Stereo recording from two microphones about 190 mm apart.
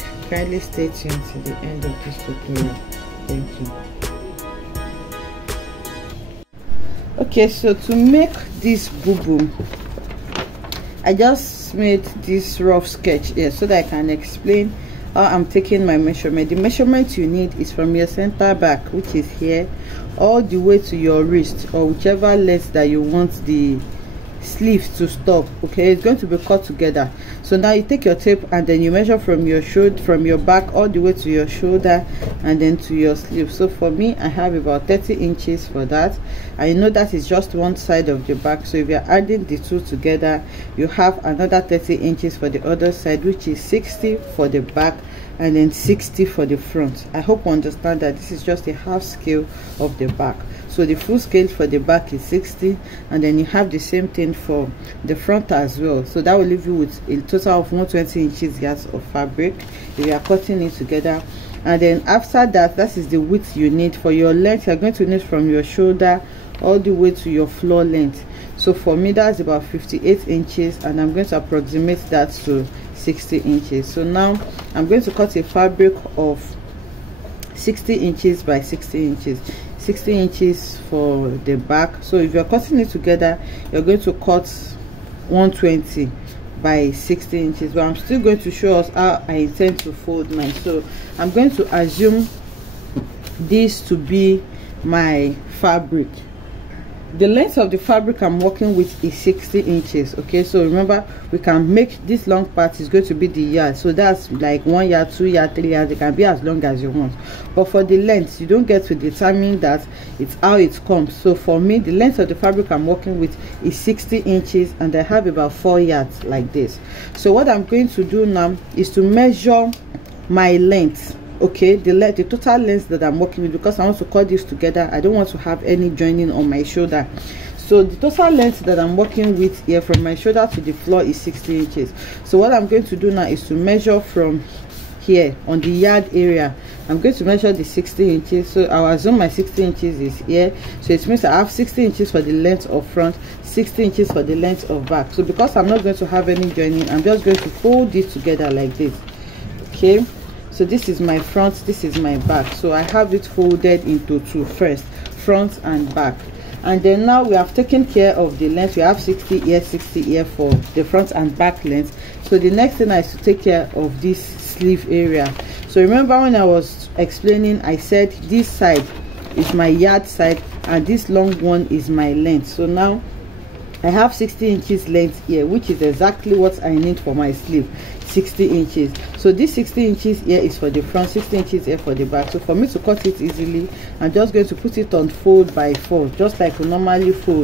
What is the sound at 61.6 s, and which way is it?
A woman's voice, 50° right (ahead or behind).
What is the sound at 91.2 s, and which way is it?
Speech, 55° right (ahead or behind).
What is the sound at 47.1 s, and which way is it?
A woman's voice, 50° right (ahead or behind).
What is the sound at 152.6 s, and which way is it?
Speech, 60° right (ahead or behind).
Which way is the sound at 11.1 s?
55° right (ahead or behind).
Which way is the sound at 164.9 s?
50° right (ahead or behind).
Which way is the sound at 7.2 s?
35° right (ahead or behind).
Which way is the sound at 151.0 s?
55° right (ahead or behind).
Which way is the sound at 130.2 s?
65° right (ahead or behind).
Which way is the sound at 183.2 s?
55° right (ahead or behind).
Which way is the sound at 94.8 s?
55° right (ahead or behind).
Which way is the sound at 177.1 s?
55° right (ahead or behind).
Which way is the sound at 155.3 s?
55° right (ahead or behind).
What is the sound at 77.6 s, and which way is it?
Speech, 50° right (ahead or behind).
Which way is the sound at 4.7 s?
Centre (ahead or behind).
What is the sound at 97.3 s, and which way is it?
Speech, 45° right (ahead or behind).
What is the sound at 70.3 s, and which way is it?
Speech, 55° right (ahead or behind).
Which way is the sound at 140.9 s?
50° right (ahead or behind).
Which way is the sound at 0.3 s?
55° right (ahead or behind).